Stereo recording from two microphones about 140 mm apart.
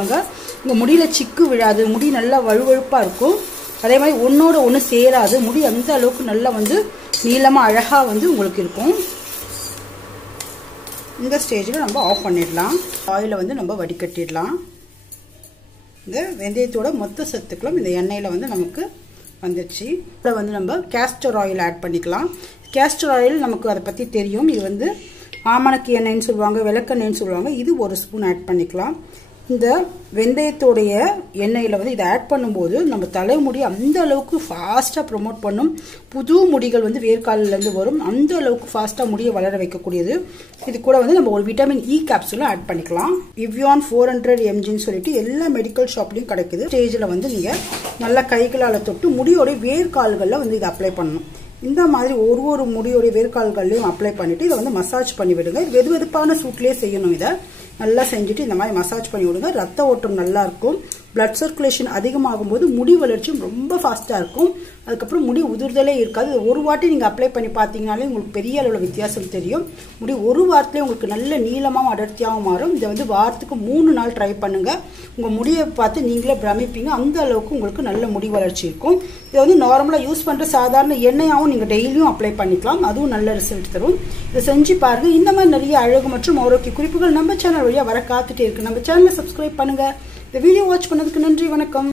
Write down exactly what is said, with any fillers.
உங்கள் முடியில் சிக்கு விழாது, முடி நல்லா வழுவழுப்பாக இருக்கும். அதே மாதிரி ஒன்றோட ஒன்று சேராது, முடி அந்த அளவுக்கு நல்லா வந்து நீளமாக அழகாக வந்து உங்களுக்கு இருக்கும். இந்த ஸ்டேஜில் நம்ம ஆஃப் பண்ணிடலாம். ஆயிலை வந்து நம்ம வடிகட்டிடலாம். இந்த வெந்தயத்தோட மொத்த சத்துக்களும் இந்த எண்ணெயில் வந்து நமக்கு வந்துடுச்சு. இதை வந்து நம்ம கேஸ்டர் ஆயில் ஆட் பண்ணிக்கலாம். கேஸ்டர் ஆயில் நமக்கு அதை பற்றி தெரியும். இது வந்து ஆமணக்கு எண்ணெய்ன்னு சொல்லுவாங்க, விளக்கெண்ணெய்ன்னு சொல்லுவாங்க. இது ஒரு ஸ்பூன் ஆட் பண்ணிக்கலாம். இந்த வெந்தயத்தோடைய எண்ணெயில் வந்து இதை ஆட் பண்ணும்போது நம்ம தலைமுடி அந்த அளவுக்கு ஃபாஸ்ட்டாக ப்ரொமோட் பண்ணும். புது முடிகள் வந்து வேர்க்காலிலேருந்து வரும். அந்த அளவுக்கு ஃபாஸ்ட்டாக முடியை வளர வைக்கக்கூடியது. இது கூட வந்து நம்ம ஒரு விட்டமின் இ கேப்சூலும் ஆட் பண்ணிக்கலாம். இவ்யான் ஃபோர் ஹண்ட்ரட் எம்ஜின்னு சொல்லிட்டு எல்லா மெடிக்கல் ஷாப்லையும் கிடைக்குது. ஸ்டேஜில் வந்து நீங்கள் நல்லா கைகளால் தொட்டு முடியோடைய வேர்க்கால்களில் வந்து இதை அப்ளை பண்ணணும். இந்த மாதிரி ஒரு ஒரு முடியோடைய வேர்க்கால்கள்லையும் அப்ளை பண்ணிவிட்டு இதை வந்து மசாஜ் பண்ணி விடுங்க. வெது வெதுப்பான சூட்லேயே செய்யணும். இதை நல்லா செஞ்சுட்டு இந்த மாதிரி மசாஜ் பண்ணி விடுங்க. ரத்த ஓட்டம் நல்லா இருக்கும். பிளட் சர்க்குலேஷன் அதிகமாகும் போது முடி வளர்ச்சியும் ரொம்ப ஃபாஸ்ட்டாக இருக்கும். அதுக்கப்புறம் முடி உதிர்தலே இருக்காது. ஒரு வாட்டி நீங்கள் அப்ளை பண்ணி பார்த்தீங்கனாலே உங்களுக்கு பெரிய அளவில் வித்தியாசம் தெரியும். முடி ஒரு வாரத்திலே உங்களுக்கு நல்ல நீளமாகவும் அடர்த்தியாகவும் மாறும். இதை வந்து வாரத்துக்கு மூணு நாள் ட்ரை பண்ணுங்கள். உங்கள் முடியை பார்த்து நீங்களே பிரமிப்பீங்க. அந்த அளவுக்கு உங்களுக்கு நல்ல முடி வளர்ச்சி இருக்கும். இதை வந்து நார்மலாக யூஸ் பண்ணுற சாதாரண எண்ணெயாகவும் நீங்கள் டெய்லியும் அப்ளை பண்ணிக்கலாம். அதுவும் நல்ல ரிசல்ட் தரும். இதை செஞ்சு பாருங்கள். இந்த மாதிரி நிறைய அழகு மற்றும் ஆரோக்கிய குறிப்புகள் நம்ம சேனல் வழியாக வர காத்துட்டே இருக்கு. நம்ம சேனலை சப்ஸ்கிரைப் பண்ணுங்கள். இந்த வீடியோ வாட்ச் பண்ணதுக்கு நன்றி. வணக்கம்.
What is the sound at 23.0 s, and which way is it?
A woman's voice, 5° left (ahead or behind).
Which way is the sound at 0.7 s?
Centre (ahead or behind).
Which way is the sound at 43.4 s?
5° left (ahead or behind).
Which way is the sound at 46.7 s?
5° left (ahead or behind).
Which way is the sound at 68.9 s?
Centre (ahead or behind).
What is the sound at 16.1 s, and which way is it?
Speech, 5° left (ahead or behind).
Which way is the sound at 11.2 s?
5° left (ahead or behind).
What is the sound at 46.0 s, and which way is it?
Speech, 25° left (ahead or behind).